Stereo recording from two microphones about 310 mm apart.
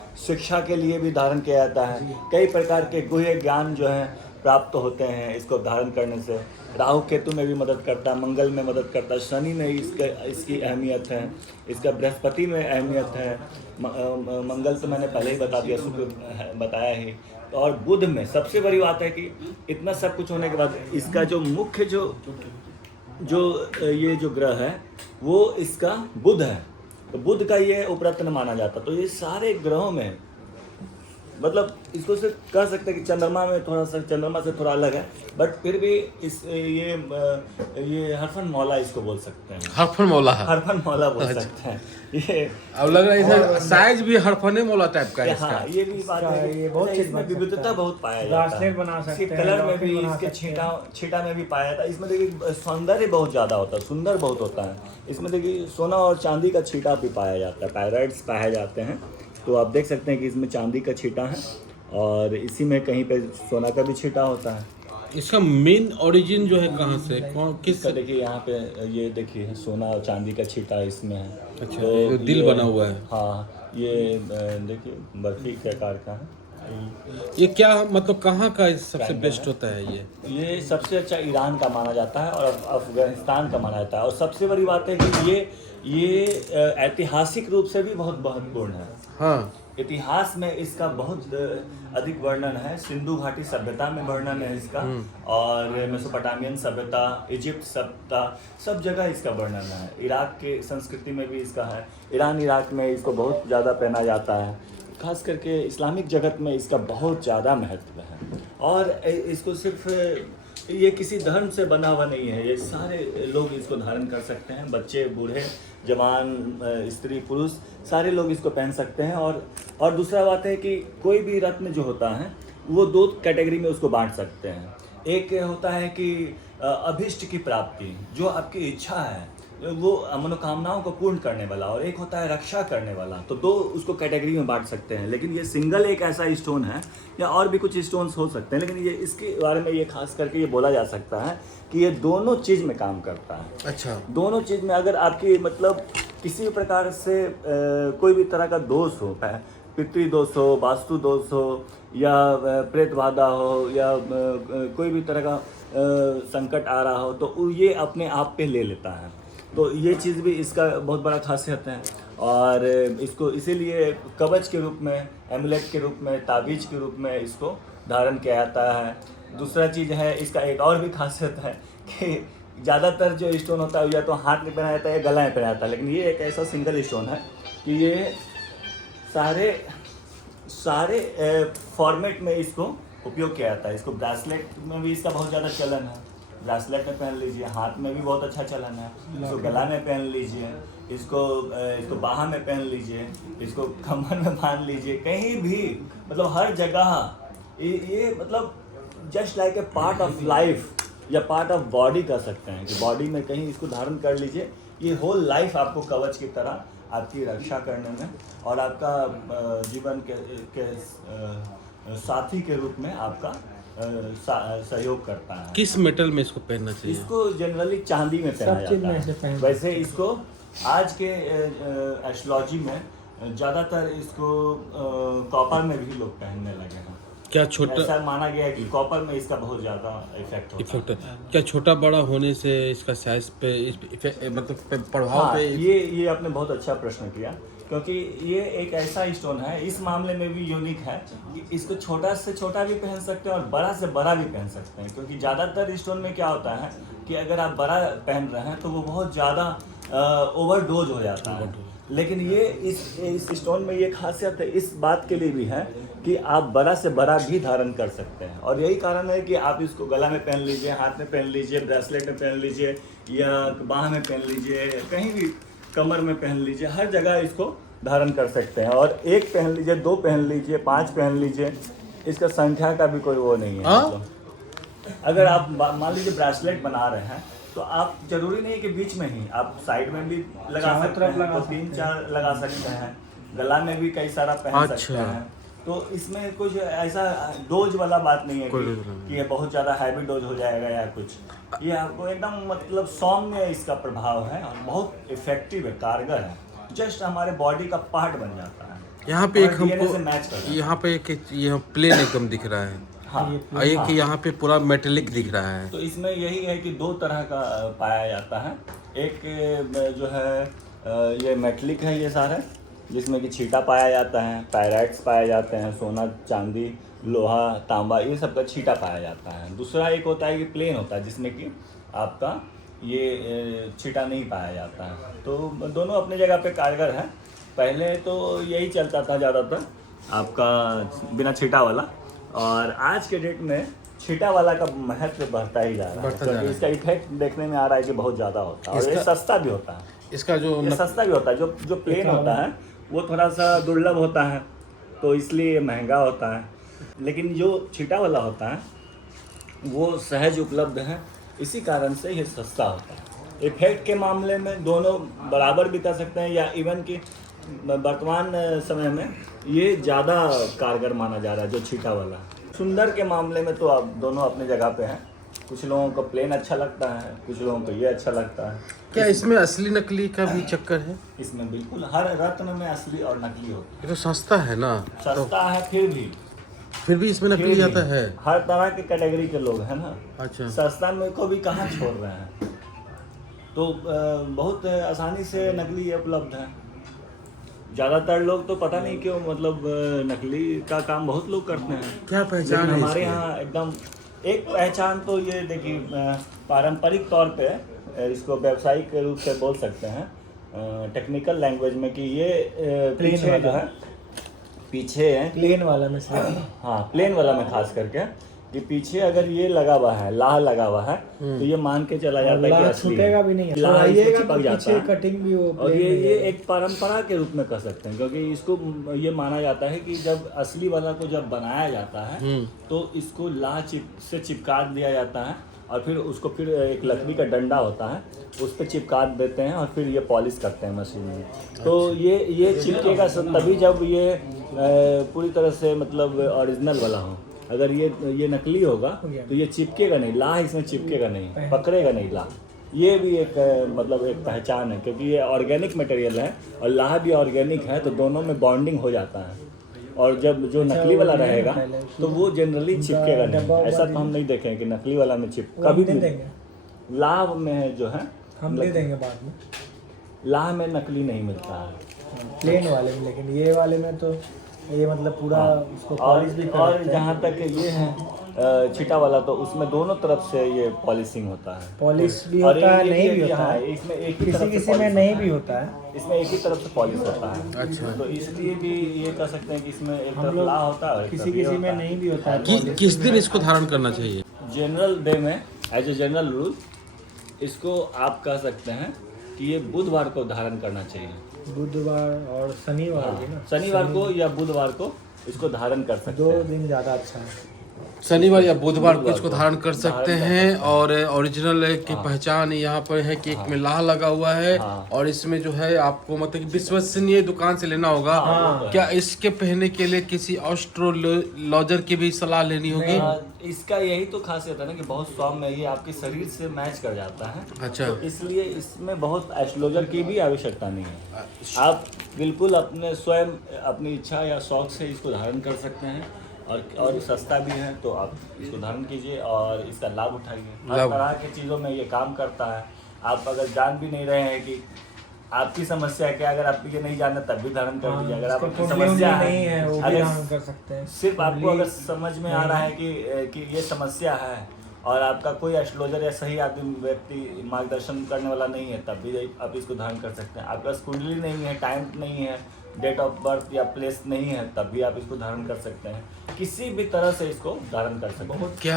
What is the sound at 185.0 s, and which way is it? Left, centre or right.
Speech, centre.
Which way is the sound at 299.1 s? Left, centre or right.
Centre.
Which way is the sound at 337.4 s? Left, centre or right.
Centre.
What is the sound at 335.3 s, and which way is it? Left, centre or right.
Speech, centre.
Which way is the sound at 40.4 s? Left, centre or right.
Left.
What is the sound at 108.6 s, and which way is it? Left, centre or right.
Speech, left.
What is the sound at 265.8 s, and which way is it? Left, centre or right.
A man's voice, left.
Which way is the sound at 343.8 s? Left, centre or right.
Centre.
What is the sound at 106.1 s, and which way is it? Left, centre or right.
Speech, centre.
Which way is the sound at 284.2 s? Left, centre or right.
Centre.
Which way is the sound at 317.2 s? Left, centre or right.
Centre.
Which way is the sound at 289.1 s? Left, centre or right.
Centre.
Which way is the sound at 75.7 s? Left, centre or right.
Centre.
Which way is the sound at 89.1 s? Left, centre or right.
Centre.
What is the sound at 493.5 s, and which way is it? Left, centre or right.
Speech, centre.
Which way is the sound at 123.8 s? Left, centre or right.
Centre.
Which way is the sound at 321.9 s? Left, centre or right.
Centre.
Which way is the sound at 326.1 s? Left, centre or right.
Centre.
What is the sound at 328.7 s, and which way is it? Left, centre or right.
Speech, centre.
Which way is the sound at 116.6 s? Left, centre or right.
Left.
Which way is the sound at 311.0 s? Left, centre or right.
Left.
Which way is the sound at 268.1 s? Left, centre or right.
Centre.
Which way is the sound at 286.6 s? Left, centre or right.
Centre.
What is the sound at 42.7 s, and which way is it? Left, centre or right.
A man's voice, centre.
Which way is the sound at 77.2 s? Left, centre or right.
Centre.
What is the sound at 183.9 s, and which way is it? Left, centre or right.
Speech, centre.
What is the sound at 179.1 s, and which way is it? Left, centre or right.
Speech, centre.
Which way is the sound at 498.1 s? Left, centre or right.
Centre.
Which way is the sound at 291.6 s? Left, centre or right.
Centre.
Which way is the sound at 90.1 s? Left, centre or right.
Centre.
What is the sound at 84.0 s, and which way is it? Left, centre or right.
Speech, centre.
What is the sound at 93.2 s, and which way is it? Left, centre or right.
Speech, centre.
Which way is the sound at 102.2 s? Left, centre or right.
Centre.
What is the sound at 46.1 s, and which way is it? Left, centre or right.
Speech, centre.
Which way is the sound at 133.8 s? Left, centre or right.
Centre.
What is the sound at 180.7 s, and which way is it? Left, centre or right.
Speech, centre.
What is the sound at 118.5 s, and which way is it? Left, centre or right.
A man's voice, centre.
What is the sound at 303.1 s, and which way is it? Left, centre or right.
Speech, centre.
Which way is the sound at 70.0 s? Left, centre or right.
Left.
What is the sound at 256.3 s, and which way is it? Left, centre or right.
A man's voice, left.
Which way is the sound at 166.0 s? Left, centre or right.
Centre.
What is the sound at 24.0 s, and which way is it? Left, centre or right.
A man's voice, centre.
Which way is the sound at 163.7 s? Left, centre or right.
Centre.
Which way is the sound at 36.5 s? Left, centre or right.
Centre.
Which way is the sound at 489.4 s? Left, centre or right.
Centre.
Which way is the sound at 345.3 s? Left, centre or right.
Centre.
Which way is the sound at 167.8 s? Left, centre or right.
Centre.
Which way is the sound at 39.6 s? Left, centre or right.
Centre.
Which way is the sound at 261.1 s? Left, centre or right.
Left.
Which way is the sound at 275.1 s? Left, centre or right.
Centre.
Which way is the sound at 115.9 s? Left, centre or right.
Left.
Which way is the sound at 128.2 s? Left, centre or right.
Centre.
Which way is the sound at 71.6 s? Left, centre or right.
Centre.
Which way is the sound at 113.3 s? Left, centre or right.
Left.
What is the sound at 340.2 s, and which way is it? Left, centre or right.
Speech, centre.